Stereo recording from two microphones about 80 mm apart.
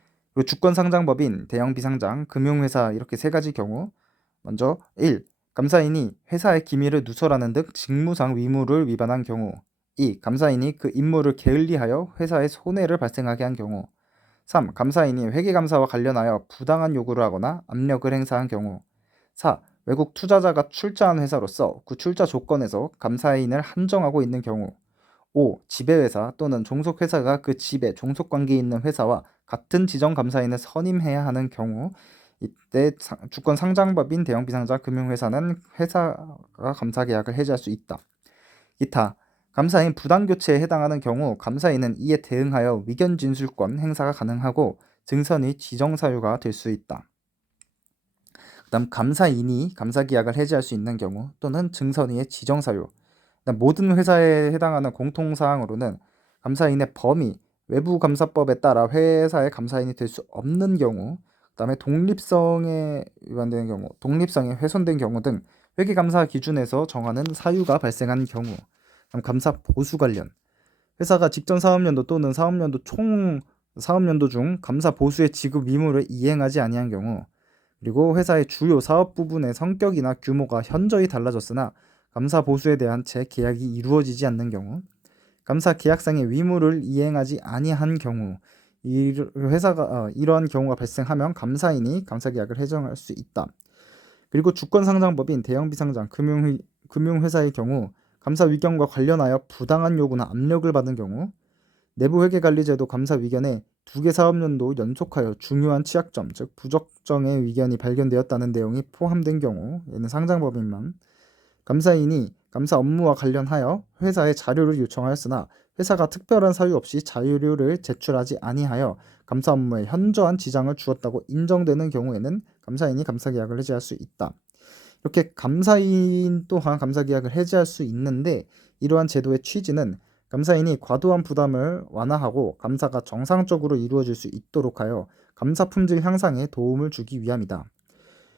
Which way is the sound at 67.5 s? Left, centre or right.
Right.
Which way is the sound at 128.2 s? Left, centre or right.
Right.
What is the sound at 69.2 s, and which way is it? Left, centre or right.
Speech, right.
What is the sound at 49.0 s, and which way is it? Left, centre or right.
Speech, right.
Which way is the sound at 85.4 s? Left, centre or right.
Right.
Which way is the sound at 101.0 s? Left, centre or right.
Right.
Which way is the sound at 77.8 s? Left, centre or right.
Right.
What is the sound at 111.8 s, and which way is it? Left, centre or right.
A man's voice, right.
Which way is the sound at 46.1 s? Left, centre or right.
Centre.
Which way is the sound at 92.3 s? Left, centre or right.
Right.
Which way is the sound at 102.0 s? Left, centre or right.
Right.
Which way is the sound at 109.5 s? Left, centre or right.
Right.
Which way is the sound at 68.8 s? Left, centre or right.
Right.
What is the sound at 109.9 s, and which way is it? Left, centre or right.
A man's voice, right.